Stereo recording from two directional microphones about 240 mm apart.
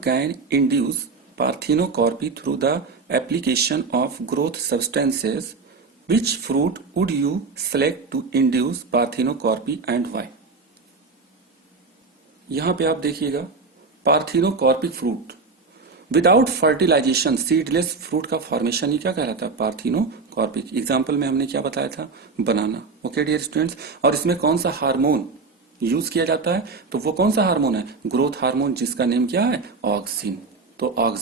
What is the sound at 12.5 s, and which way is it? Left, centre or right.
Speech, right.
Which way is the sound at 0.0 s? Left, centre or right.
Right.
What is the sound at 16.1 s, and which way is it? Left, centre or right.
Speech, right.